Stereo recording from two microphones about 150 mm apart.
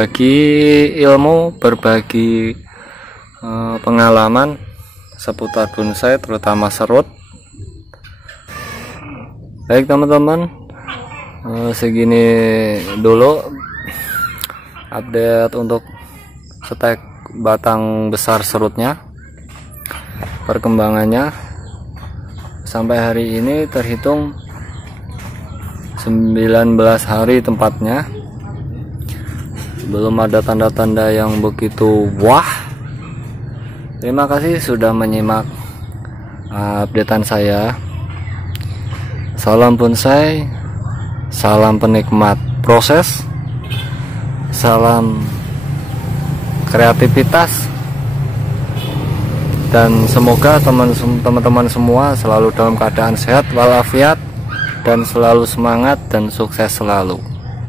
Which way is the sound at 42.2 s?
15° right (ahead or behind).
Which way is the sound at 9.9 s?
15° right (ahead or behind).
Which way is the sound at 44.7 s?
25° right (ahead or behind).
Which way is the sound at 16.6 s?
5° left (ahead or behind).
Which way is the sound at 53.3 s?
15° right (ahead or behind).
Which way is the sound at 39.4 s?
15° right (ahead or behind).